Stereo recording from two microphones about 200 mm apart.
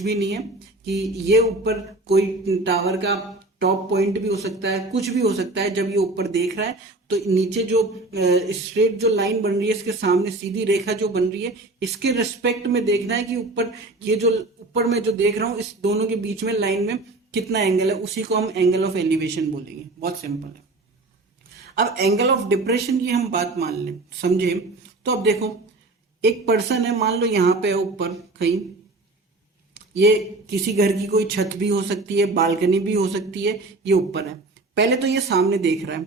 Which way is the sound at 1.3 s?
55° right (ahead or behind).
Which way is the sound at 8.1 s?
55° right (ahead or behind).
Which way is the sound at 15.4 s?
55° right (ahead or behind).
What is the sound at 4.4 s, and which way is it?
Speech, 50° right (ahead or behind).